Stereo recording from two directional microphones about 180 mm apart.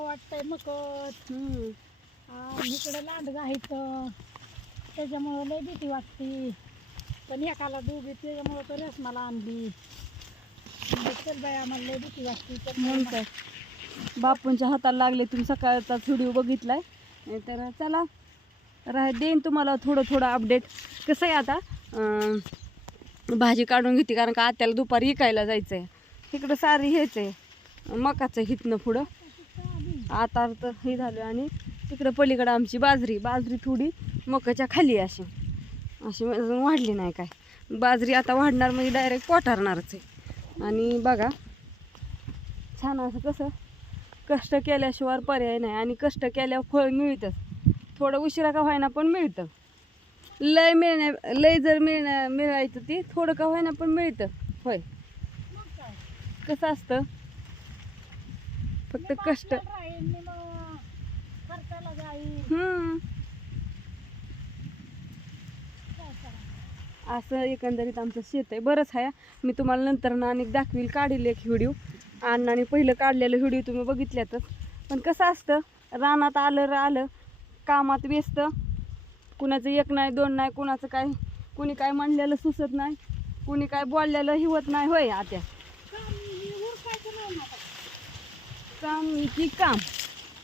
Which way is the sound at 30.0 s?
5° left (ahead or behind).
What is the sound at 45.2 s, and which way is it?
Speech, 10° right (ahead or behind).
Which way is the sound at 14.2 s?
20° right (ahead or behind).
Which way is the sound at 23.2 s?
Centre (ahead or behind).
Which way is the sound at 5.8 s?
25° left (ahead or behind).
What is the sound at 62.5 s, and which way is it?
Speech, centre (ahead or behind).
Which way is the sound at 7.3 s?
35° left (ahead or behind).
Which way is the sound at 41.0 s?
20° right (ahead or behind).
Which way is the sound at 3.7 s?
30° left (ahead or behind).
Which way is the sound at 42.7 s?
15° right (ahead or behind).